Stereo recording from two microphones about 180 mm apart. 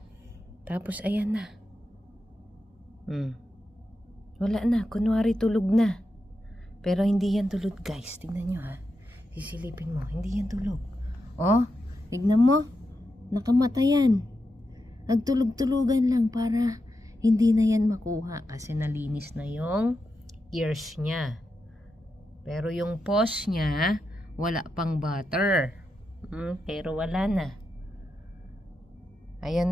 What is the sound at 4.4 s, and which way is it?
A woman's voice, centre (ahead or behind).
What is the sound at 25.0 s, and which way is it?
Speech, 5° right (ahead or behind).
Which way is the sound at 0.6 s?
10° right (ahead or behind).